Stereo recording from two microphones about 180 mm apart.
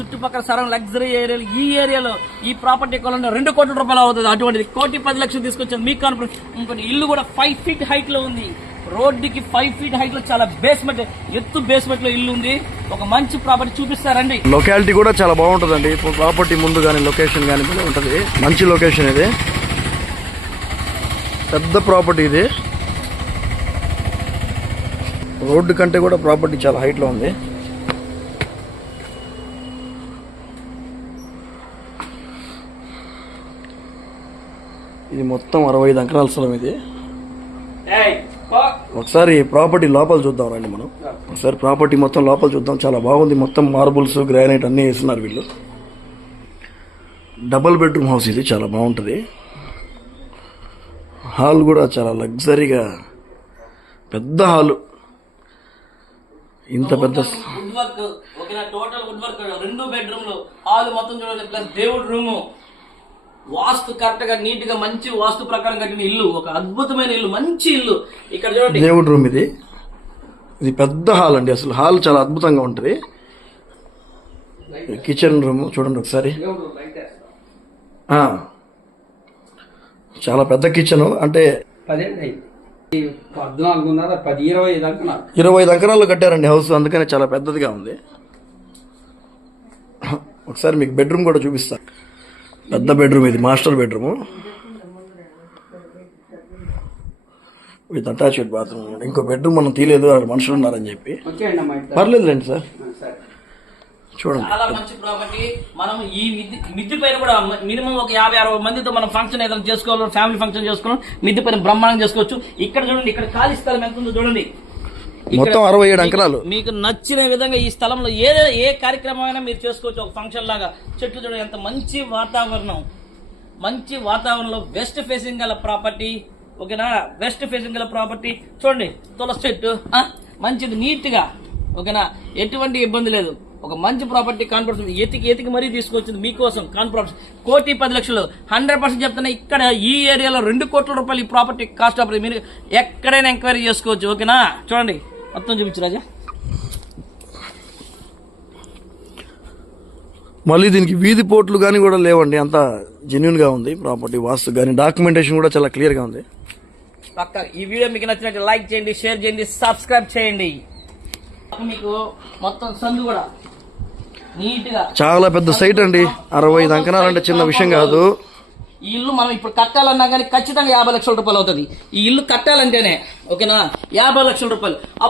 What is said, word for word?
చుట్టుపక్కల surround luxury ఏరియాలో ఈ ఏరియాలో ఈ ప్రాపర్టీ కొనాలంటే రెండు కోట్ల రూపాయలు అవుతుంది. అటువంటిది కోటి పది లక్షలు తీసుకొచ్చాను మీకు కాన్ఫరెన్స్. ఇంకోటి ఇల్లు కూడా ఫైవ్ ఫీట్ హైట్ లో ఉంది. రోడ్డుకి ఫైవ్ ఫీట్ హైట్ లో చాలా బేస్మెంట్ ఎత్తు బేస్మెంట్ లో ఇల్లు ఉంది. ఒక మంచి ప్రాపర్టీ చూపిస్తారండి. లొకాలిటీ కూడా చాలా బాగుంటుందండి. ప్రాపర్టీ ముందు కానీ లొకేషన్ కానీ ఉంటుంది. మంచి లొకేషన్ ఇది. పెద్ద ప్రాపర్టీ ఇది. రోడ్డు కంటే కూడా ప్రాపర్టీ చాలా హైట్ లో ఉంది. ఇది మొత్తం అరవై ఐదు అంకణాల స్థలం. ఇది ఒకసారి ప్రాపర్టీ లోపల చూద్దాం రండి. మనం ఒకసారి ప్రాపర్టీ మొత్తం లోపల చూద్దాం. చాలా బాగుంది. మొత్తం మార్బుల్స్ గ్రానైట్ అన్ని వేస్తున్నారు వీళ్ళు. డబుల్ బెడ్రూమ్ హౌస్ ఇది. చాలా బాగుంటుంది. హాల్ కూడా చాలా లగ్జరీగా పెద్ద హాలు. ఇంత పెద్ద వుడ్ వర్క్ ఓకేనా, టోటల్ వుడ్ వర్క్. రెండు బెడ్రూమ్లు హాల్ మొత్తం చూడండి. ప్లస్ దేవుడి రూము. వాస్తు కరెక్ట్ గా నీట్ గా మంచి వాస్తు ప్రకారం కట్టిన ఇల్లు. ఒక అద్భుతమైన ఇల్లు, మంచి ఇల్లు. ఇక్కడ చూడండి దేవుడి రూమ్ ఇది. ఇది పెద్ద హాల్ అండి. అసలు హాల్ చాలా అద్భుతంగా ఉంటుంది. కిచెన్ రూమ్ చూడండి ఒకసారి. చాలా పెద్ద కిచెన్. అంటే ఇరవై ఐదు అంకణాలు కట్టారండి హౌస్. అందుకనే చాలా పెద్దదిగా ఉంది. ఒకసారి మీకు బెడ్రూమ్ కూడా చూపిస్తా. పెద్ద బెడ్రూమ్ ఇది. Master bedroom with attached bathroom. ఇంకో బెడ్రూమ్ మనం తీయలేదు, అక్కడ మనుషులు ఉన్నారని చెప్పి. పర్లేదులేండి సార్. చూడండి చాలా మంచి ప్రాపర్టీ. మనం ఈ మిద్ది పైన కూడా మినిమం ఒక యాభై అరవై మందితో మనం ఫంక్షన్ ఏదైనా చేసుకోవాలి, ఫ్యామిలీ ఫంక్షన్ చేసుకోవాలి, మిద్ది పైన బ్రహ్మాండంగా చేసుకోవచ్చు. ఇక్కడ చూడండి, ఇక్కడ ఖాళీ స్థలం ఎంత ఉందో చూడండి. మొత్తం అరవై ఏడు అంకణాలు. మీకు నచ్చిన విధంగా ఈ స్థలంలో ఏదో ఏ కార్యక్రమం అయినా మీరు చేసుకోవచ్చు. ఒక ఫంక్షన్ లాగా. చెట్లు చూడండి ఎంత మంచి వాతావరణం. మంచి వాతావరణంలో వెస్ట్ ఫేసింగ్ గల ప్రాపర్టీ. ఓకేనా, వెస్ట్ ఫేసింగ్ గల ప్రాపర్టీ. చూడండి తులసి చెట్టు మంచిది, నీట్ గా. ఓకేనా, ఎటువంటి ఇబ్బంది లేదు. ఒక మంచి ప్రాపర్టీ కాన్ఫరెన్స్ ఎతికి ఎతికి మరీ తీసుకొచ్చింది మీకోసం. కాన్ఫరెన్స్ కోటి పది లక్షలు హండ్రెడ్ పర్సెంట్ చెప్తున్నా. ఇక్కడ ఈ ఏరియాలో రెండు కోట్ల రూపాయలు ఈ ప్రాపర్టీ కాస్ట్ ఆఫ్. మీరు ఎక్కడైనా ఎంక్వైరీ చేసుకోవచ్చు. ఓకేనా, చూడండి మొత్తం చూపించు రాజా. మళ్ళీ దీనికి వీధి పోట్లు కానీ కూడా లేవండి. అంత జెన్యున్ గా ఉంది ప్రాపర్టీ. వాస్తు కానీ డాక్యుమెంటేషన్ కూడా చాలా క్లియర్ గా ఉంది. పక్క ఈ వీడియో మీకు నచ్చినట్టు లైక్ చేయండి, షేర్ చేయండి, సబ్స్క్రైబ్ చేయండి. మీకు మొత్తం సందు కూడా నీట్ గా చాలా పెద్ద సైట్ అండి. అరవై ఐదు అంకణాలు అంటే చిన్న విషయం కాదు. ఈ ఇల్లు మనం ఇప్పుడు కట్టాలన్నా కానీ ఖచ్చితంగా యాభై లక్షల రూపాయలు అవుతుంది. ఈ ఇల్లు కట్టాలంటేనే ఓకేనా యాభై లక్షల రూపాయలు.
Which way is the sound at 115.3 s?
5° left (ahead or behind).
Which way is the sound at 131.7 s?
25° left (ahead or behind).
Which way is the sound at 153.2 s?
5° left (ahead or behind).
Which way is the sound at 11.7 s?
25° right (ahead or behind).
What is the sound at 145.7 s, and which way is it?
A man's voice, 25° left (ahead or behind).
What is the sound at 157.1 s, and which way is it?
A man's voice, 15° left (ahead or behind).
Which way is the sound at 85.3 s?
Centre (ahead or behind).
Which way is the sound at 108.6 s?
5° left (ahead or behind).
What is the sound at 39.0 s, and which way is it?
A man's voice, 10° left (ahead or behind).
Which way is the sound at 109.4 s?
Centre (ahead or behind).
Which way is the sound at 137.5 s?
5° left (ahead or behind).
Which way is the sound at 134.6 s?
85° left.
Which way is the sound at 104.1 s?
5° left (ahead or behind).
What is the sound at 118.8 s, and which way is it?
Speech, 30° left (ahead or behind).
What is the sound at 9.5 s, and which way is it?
A woman's voice, 10° right (ahead or behind).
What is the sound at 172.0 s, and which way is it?
Speech, 80° left.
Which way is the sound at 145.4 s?
5° left (ahead or behind).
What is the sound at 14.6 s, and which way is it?
A man's voice, centre (ahead or behind).